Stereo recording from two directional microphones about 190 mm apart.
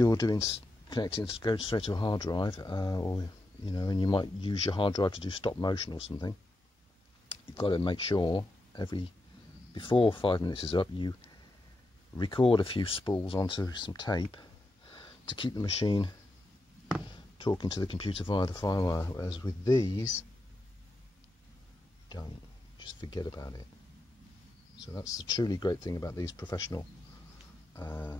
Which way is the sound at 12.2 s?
25° left (ahead or behind).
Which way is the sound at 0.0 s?
20° left (ahead or behind).